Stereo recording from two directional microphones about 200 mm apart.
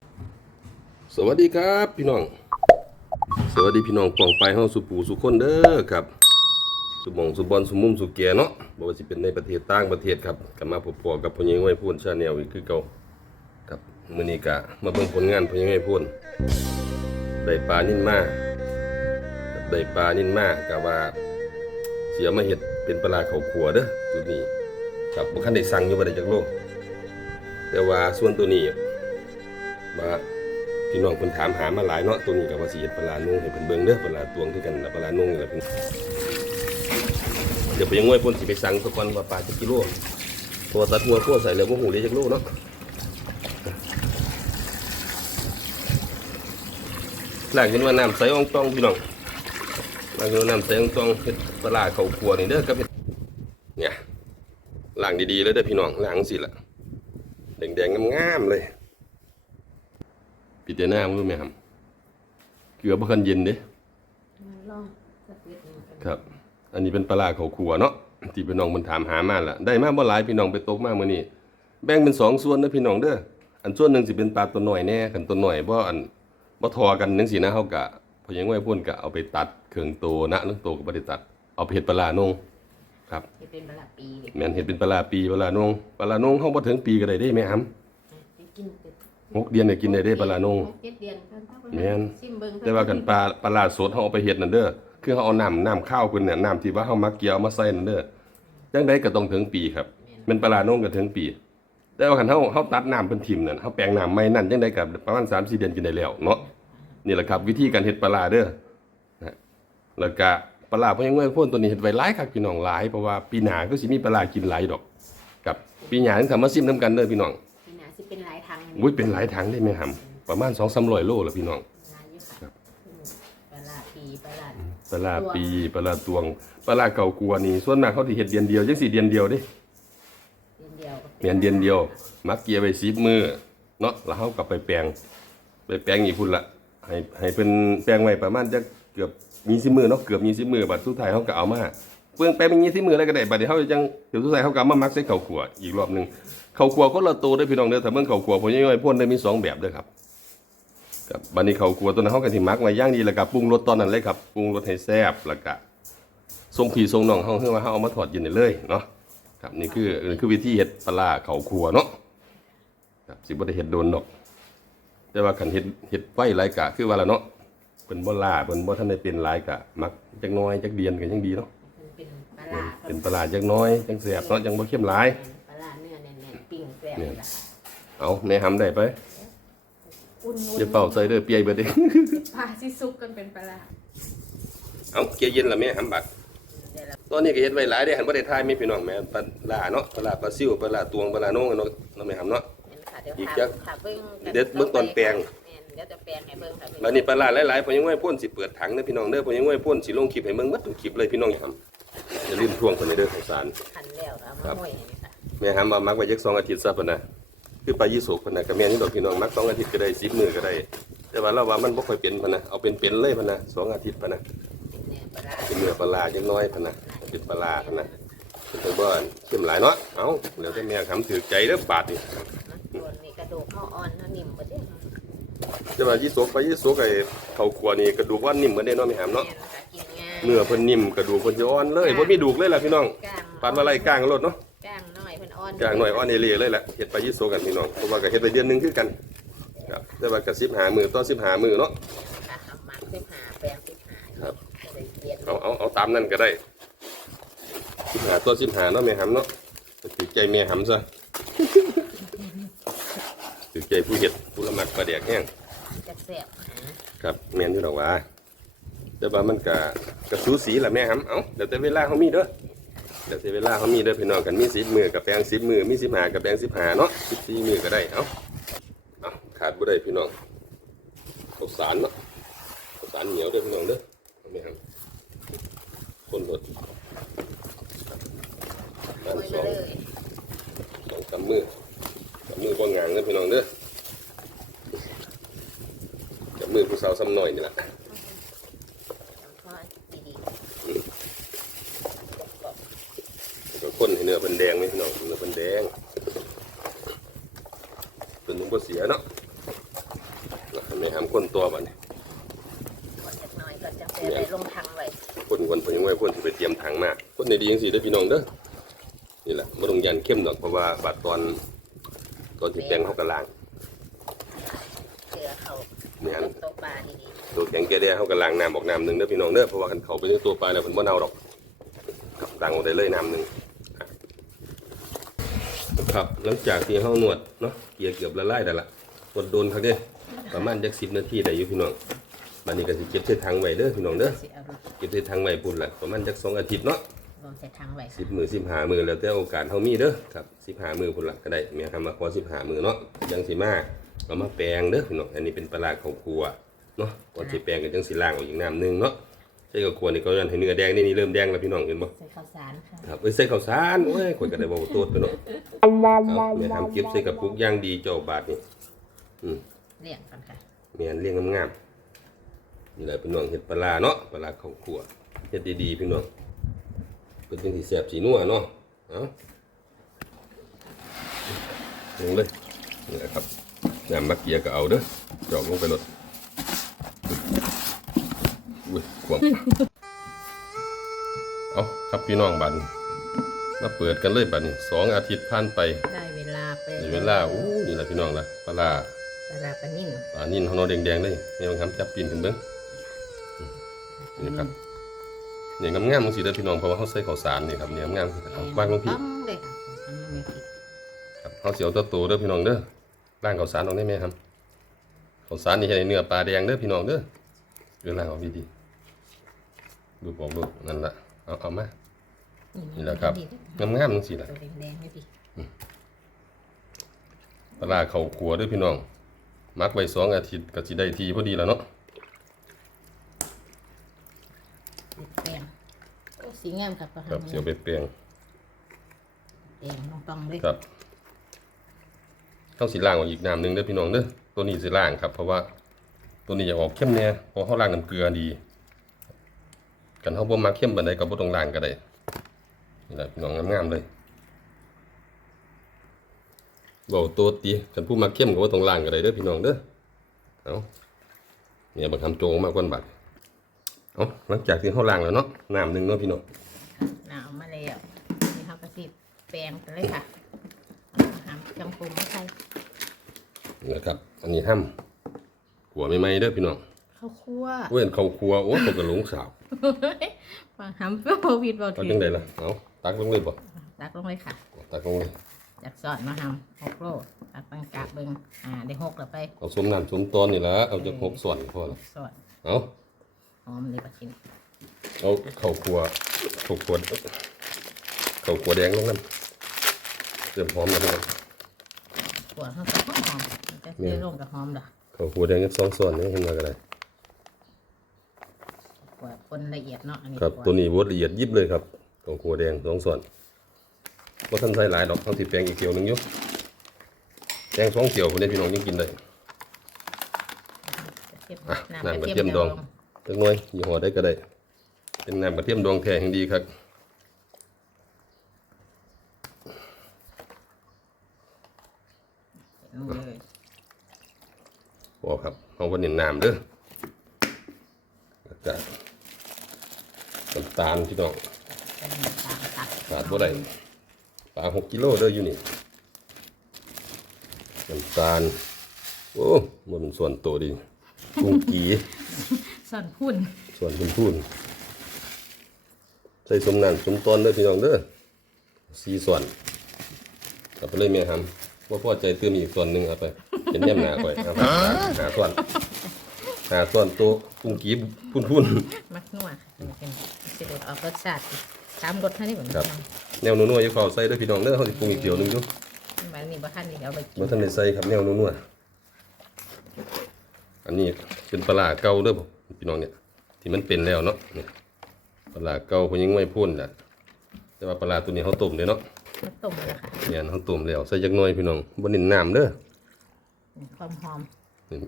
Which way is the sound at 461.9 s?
55° right (ahead or behind).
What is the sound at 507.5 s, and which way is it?
Speech, 10° right (ahead or behind).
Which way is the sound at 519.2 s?
15° left (ahead or behind).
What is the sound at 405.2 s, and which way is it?
Speech, centre (ahead or behind).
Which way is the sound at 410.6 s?
5° right (ahead or behind).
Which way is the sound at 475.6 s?
Centre (ahead or behind).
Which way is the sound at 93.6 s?
5° right (ahead or behind).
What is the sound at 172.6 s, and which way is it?
Speech, 5° right (ahead or behind).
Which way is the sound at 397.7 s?
Centre (ahead or behind).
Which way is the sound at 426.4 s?
20° right (ahead or behind).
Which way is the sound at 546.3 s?
15° right (ahead or behind).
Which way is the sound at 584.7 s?
Centre (ahead or behind).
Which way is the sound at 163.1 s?
5° right (ahead or behind).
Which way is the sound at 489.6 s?
5° left (ahead or behind).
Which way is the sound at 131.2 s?
5° right (ahead or behind).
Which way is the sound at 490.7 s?
5° left (ahead or behind).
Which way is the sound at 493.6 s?
15° right (ahead or behind).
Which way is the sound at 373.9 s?
10° left (ahead or behind).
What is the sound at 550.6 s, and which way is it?
Speech, 25° right (ahead or behind).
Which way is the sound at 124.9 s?
10° right (ahead or behind).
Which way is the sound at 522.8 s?
10° right (ahead or behind).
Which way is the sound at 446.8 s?
30° left (ahead or behind).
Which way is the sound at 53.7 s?
Centre (ahead or behind).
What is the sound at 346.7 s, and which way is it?
Speech, 10° right (ahead or behind).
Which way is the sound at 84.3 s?
5° right (ahead or behind).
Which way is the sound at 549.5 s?
40° right (ahead or behind).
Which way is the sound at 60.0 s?
Centre (ahead or behind).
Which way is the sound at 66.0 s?
5° right (ahead or behind).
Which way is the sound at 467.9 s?
5° right (ahead or behind).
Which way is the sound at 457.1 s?
Centre (ahead or behind).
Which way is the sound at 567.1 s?
20° right (ahead or behind).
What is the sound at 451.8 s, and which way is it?
Speech, 30° left (ahead or behind).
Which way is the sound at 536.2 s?
25° right (ahead or behind).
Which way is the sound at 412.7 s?
Centre (ahead or behind).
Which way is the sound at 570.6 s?
10° left (ahead or behind).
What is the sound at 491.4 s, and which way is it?
Crumpling, 35° left (ahead or behind).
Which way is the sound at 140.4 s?
10° right (ahead or behind).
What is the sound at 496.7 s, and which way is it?
Crumpling, centre (ahead or behind).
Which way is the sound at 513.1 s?
20° right (ahead or behind).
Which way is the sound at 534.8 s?
15° right (ahead or behind).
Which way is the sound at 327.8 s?
10° right (ahead or behind).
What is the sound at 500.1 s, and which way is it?
Speech, 15° right (ahead or behind).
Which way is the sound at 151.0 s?
5° right (ahead or behind).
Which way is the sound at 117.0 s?
Centre (ahead or behind).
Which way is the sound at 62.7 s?
5° right (ahead or behind).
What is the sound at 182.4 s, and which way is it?
A woman's voice, 10° left (ahead or behind).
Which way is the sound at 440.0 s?
Centre (ahead or behind).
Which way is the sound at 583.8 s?
10° right (ahead or behind).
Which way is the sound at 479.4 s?
20° right (ahead or behind).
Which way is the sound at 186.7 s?
Centre (ahead or behind).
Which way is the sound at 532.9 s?
25° right (ahead or behind).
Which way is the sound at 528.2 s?
20° right (ahead or behind).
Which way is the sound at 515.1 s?
5° right (ahead or behind).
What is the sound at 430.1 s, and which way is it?
Speech, 5° right (ahead or behind).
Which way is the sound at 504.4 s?
15° right (ahead or behind).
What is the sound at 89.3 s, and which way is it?
A man's voice, 10° right (ahead or behind).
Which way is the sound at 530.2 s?
30° right (ahead or behind).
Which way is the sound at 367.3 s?
25° right (ahead or behind).